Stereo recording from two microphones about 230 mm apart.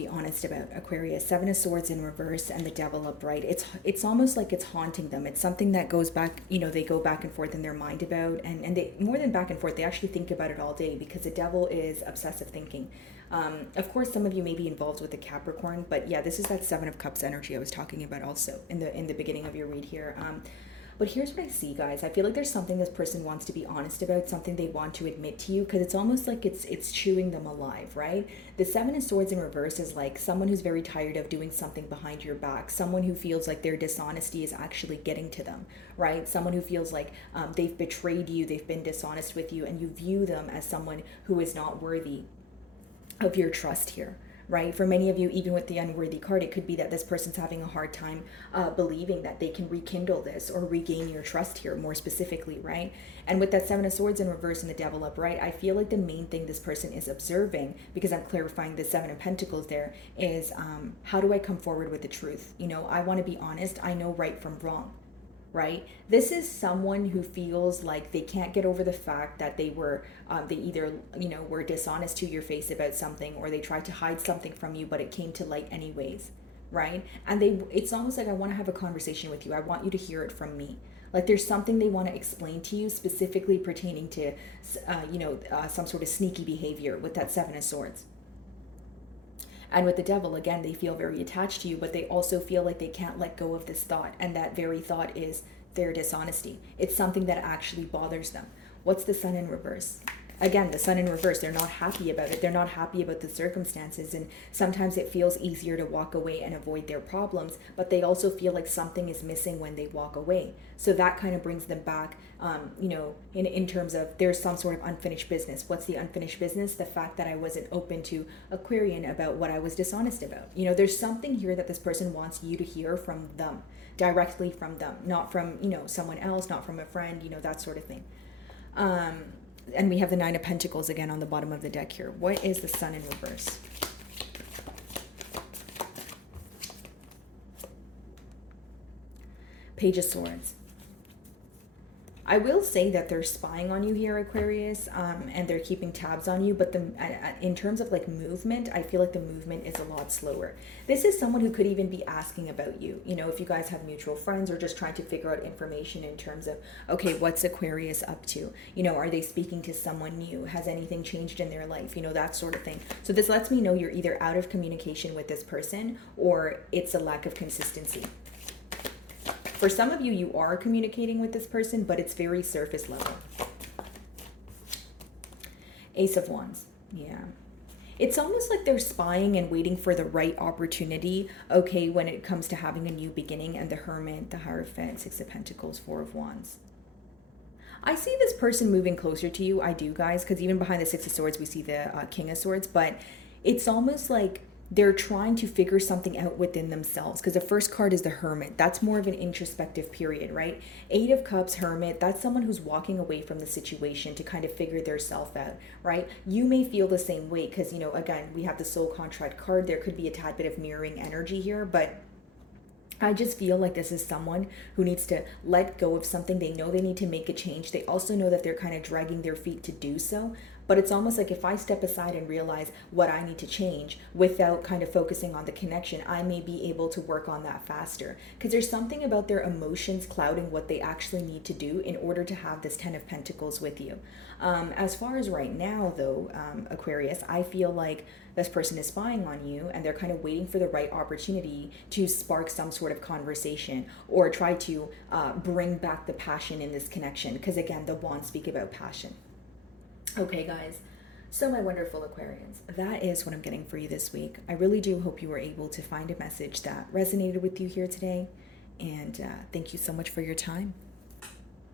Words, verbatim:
be honest about Aquarius. Seven of Swords in reverse and the Devil upright. It's it's almost like it's haunting them. It's something that goes back, you know, they go back and forth in their mind about, and, and they, more than back and forth, they actually think about it all day, because the Devil is obsessive thinking. Um, of course, some of you may be involved with the Capricorn, but yeah, this is that Seven of Cups energy I was talking about also in the in the beginning of your read here. Um, But here's what I see, guys. I feel like there's something this person wants to be honest about, something they want to admit to you, because it's almost like it's it's chewing them alive, right? The Seven of Swords in reverse is like someone who's very tired of doing something behind your back, someone who feels like their dishonesty is actually getting to them, right? Someone who feels like um, they've betrayed you, they've been dishonest with you, and you view them as someone who is not worthy of your trust here. Right? For many of you, even with the unworthy card, it could be that this person's having a hard time uh, believing that they can rekindle this or regain your trust here, more specifically, right? And with that Seven of Swords in reverse and the Devil upright, I feel like the main thing this person is observing, because I'm clarifying the Seven of Pentacles there, is um, how do I come forward with the truth? You know, I want to be honest. I know right from wrong. Right? This is someone who feels like they can't get over the fact that they were, um, they either, you know, were dishonest to your face about something, or they tried to hide something from you, but it came to light anyways, right? And they, it's almost like, I want to have a conversation with you. I want you to hear it from me. Like there's something they want to explain to you, specifically pertaining to, uh, you know, uh, some sort of sneaky behavior with that Seven of Swords. And with the Devil, again, they feel very attached to you, but they also feel like they can't let go of this thought. And that very thought is their dishonesty. It's something that actually bothers them. What's the Sun in reverse? Again, the Sun in reverse, they're not happy about it. They're not happy about the circumstances. And sometimes it feels easier to walk away and avoid their problems, but they also feel like something is missing when they walk away. So that kind of brings them back, um, you know, in, in terms of there's some sort of unfinished business. What's the unfinished business? The fact that I wasn't open to Aquarian about what I was dishonest about. You know, there's something here that this person wants you to hear from them, directly from them, not from, you know, someone else, not from a friend, you know, that sort of thing. Um, and we have the Nine of Pentacles again on the bottom of the deck here. What is the Sun in reverse? Page of Swords. I will say that they're spying on you here, Aquarius, um, and they're keeping tabs on you. But the uh, in terms of like movement, I feel like the movement is a lot slower. This is someone who could even be asking about you. You know, if you guys have mutual friends, or just trying to figure out information in terms of, okay, what's Aquarius up to? You know, are they speaking to someone new? Has anything changed in their life? You know, that sort of thing. So this lets me know you're either out of communication with this person, or it's a lack of consistency. For some of you, you are communicating with this person, but it's very surface level. Ace of Wands. Yeah. It's almost like they're spying and waiting for the right opportunity, okay, when it comes to having a new beginning. And the Hermit, the Hierophant, Six of Pentacles, Four of Wands. I see this person moving closer to you. I do, guys, because even behind the Six of Swords, we see the uh, King of Swords. But it's almost like they're trying to figure something out within themselves, because the first card is the Hermit. That's more of an introspective period, right? Eight of Cups, Hermit, that's someone who's walking away from the situation to kind of figure their self out, right? You may feel the same way because, you know, again, we have the Soul Contract card. There could be a tad bit of mirroring energy here, but I just feel like this is someone who needs to let go of something. They know they need to make a change. They also know that they're kind of dragging their feet to do so. But it's almost like if I step aside and realize what I need to change without kind of focusing on the connection, I may be able to work on that faster. Because there's something about their emotions clouding what they actually need to do in order to have this Ten of Pentacles with you. Um, as far as right now, though, um, Aquarius, I feel like this person is spying on you and they're kind of waiting for the right opportunity to spark some sort of conversation or try to uh, bring back the passion in this connection. Because again, the Wands speak about passion. Okay, guys, so my wonderful Aquarians, that is what I'm getting for you this week. I really do hope you were able to find a message that resonated with you here today. And uh, thank you so much for your time.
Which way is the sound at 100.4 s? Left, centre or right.
Left.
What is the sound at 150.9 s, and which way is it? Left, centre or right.
Speech, left.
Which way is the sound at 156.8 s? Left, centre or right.
Left.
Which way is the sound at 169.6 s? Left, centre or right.
Left.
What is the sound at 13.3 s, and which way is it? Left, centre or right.
Speech, left.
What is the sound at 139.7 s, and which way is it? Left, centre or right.
Speech, left.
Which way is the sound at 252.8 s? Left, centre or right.
Left.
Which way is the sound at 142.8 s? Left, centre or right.
Left.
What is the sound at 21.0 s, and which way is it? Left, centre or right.
Speech, left.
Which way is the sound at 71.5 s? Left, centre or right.
Left.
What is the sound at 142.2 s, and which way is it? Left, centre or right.
Speech, left.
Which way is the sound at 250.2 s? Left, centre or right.
Left.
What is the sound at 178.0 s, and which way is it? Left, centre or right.
A woman's voice, left.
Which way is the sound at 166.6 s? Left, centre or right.
Left.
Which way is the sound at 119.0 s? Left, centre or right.
Left.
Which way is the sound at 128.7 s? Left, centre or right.
Left.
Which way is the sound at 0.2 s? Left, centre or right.
Left.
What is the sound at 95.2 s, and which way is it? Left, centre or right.
A woman's voice, left.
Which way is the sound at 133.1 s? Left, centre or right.
Left.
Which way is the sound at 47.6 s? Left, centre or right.
Left.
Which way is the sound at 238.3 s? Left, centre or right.
Left.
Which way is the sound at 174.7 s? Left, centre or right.
Left.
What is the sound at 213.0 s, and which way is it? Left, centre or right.
A woman's voice, left.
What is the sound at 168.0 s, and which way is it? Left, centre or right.
Shuffling cards, left.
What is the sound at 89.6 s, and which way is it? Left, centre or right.
Speech, left.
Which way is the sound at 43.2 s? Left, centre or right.
Left.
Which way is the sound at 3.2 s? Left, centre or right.
Left.